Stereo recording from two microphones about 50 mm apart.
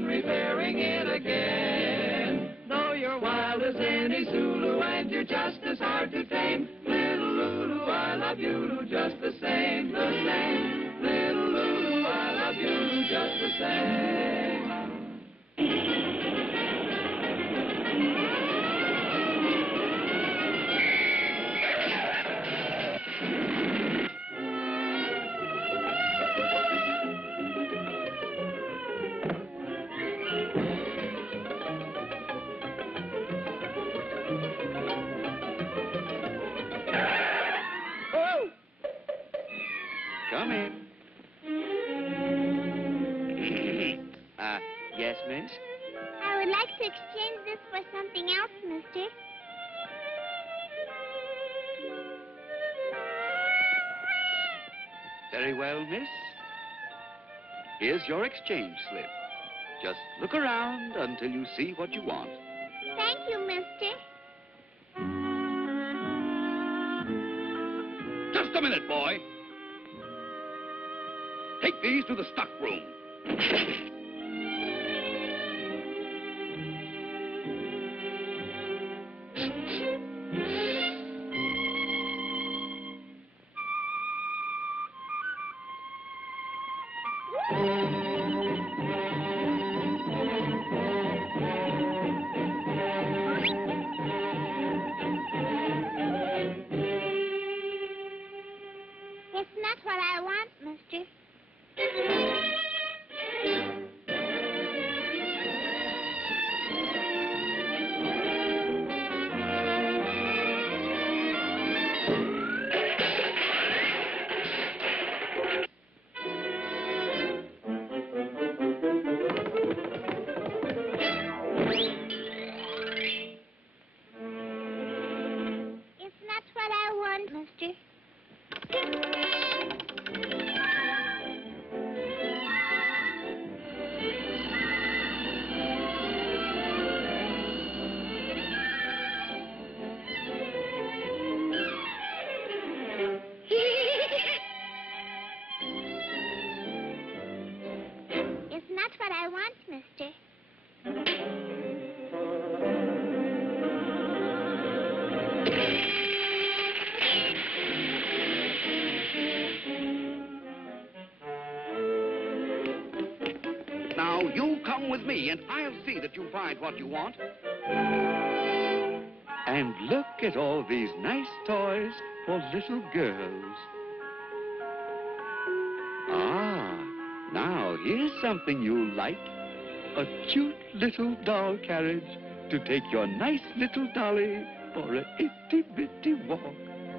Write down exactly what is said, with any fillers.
repairing it again. Though you're wild as any Zulu and you're just as hard to tame, little Lulu, I love you just the same, the same. Little Lulu, I love you just the same. Come in. uh, yes, miss? I would like to exchange this for something else, mister. Very well, miss. Here's your exchange slip. Just look around until you see what you want. Thank you, mister. Just a minute, boy. Take these to the stock room. It's not what I want, mister. It's not what I want, mister. It's not what I want, mister. Now, you come with me, and I'll see that you find what you want. And look at all these nice toys for little girls. Ah, now here's something you'll like. A cute little doll carriage to take your nice little dolly for a itty-bitty walk.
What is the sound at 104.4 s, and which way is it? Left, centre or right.
Music, centre.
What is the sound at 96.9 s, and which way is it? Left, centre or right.
Music, right.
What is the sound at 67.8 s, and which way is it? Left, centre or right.
Music, centre.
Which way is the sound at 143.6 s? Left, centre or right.
Right.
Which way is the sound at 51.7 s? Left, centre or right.
Centre.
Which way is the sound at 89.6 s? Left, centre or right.
Centre.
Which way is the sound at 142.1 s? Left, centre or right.
Centre.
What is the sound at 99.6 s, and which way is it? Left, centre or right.
Child singing, right.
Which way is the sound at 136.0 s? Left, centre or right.
Centre.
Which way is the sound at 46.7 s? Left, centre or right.
Right.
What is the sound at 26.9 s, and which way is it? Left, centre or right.
Music, right.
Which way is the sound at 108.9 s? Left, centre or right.
Right.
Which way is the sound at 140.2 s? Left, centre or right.
Centre.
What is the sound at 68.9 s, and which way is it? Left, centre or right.
Speech, centre.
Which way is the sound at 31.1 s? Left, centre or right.
Centre.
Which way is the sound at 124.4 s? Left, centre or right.
Right.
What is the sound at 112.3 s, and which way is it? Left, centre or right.
Music, centre.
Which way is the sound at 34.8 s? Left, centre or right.
Right.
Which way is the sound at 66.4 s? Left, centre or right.
Right.